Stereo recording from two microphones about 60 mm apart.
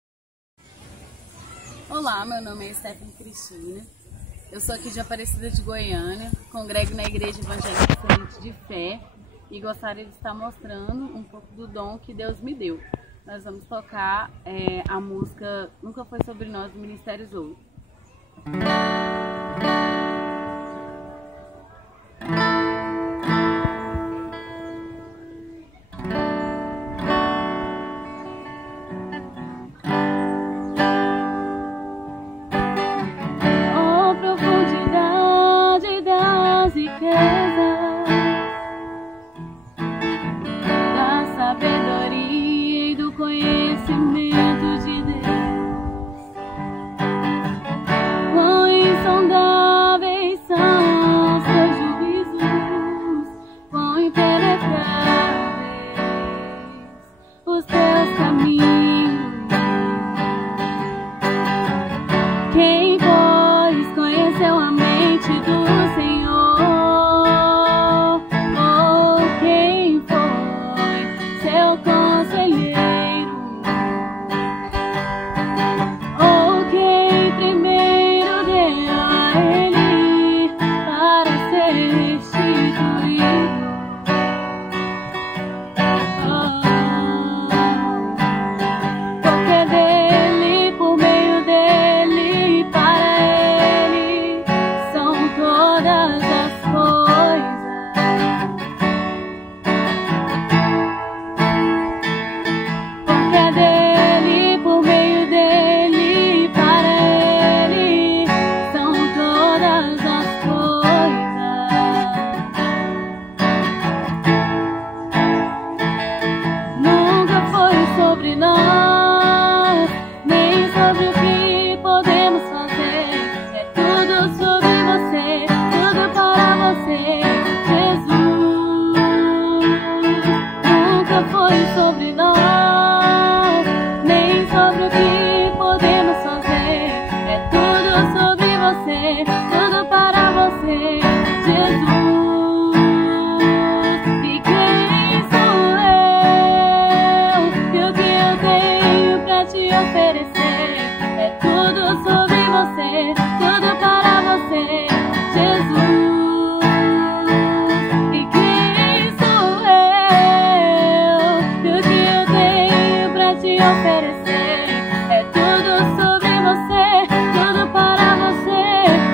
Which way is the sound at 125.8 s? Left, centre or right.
Right.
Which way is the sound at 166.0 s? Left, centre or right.
Right.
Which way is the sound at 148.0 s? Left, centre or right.
Right.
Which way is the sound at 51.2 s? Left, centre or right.
Left.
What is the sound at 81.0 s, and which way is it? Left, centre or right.
Music, right.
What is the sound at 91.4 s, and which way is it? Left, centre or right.
Music, right.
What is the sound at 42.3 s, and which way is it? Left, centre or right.
Music, right.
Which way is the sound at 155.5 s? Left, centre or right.
Left.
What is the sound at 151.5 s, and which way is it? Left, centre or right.
Music, right.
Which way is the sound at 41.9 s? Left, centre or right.
Right.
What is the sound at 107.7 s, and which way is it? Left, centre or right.
Music, right.